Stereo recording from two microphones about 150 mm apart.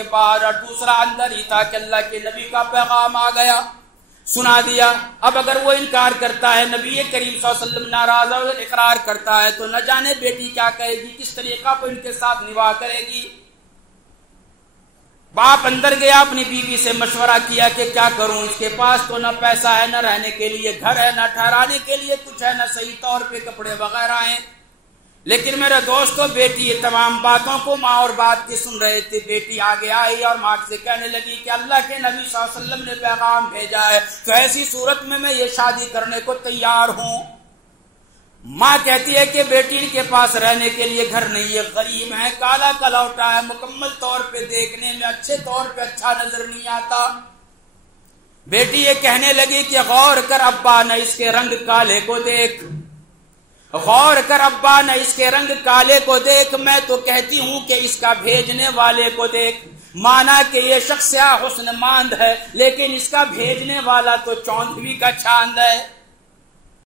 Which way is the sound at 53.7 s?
15° left (ahead or behind).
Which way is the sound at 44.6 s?
15° left (ahead or behind).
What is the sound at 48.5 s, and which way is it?
Speech, 15° left (ahead or behind).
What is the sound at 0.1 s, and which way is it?
A man's voice, 5° left (ahead or behind).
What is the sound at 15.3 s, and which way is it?
Speech, 10° left (ahead or behind).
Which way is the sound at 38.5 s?
15° left (ahead or behind).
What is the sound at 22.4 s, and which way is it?
A man's voice, 15° left (ahead or behind).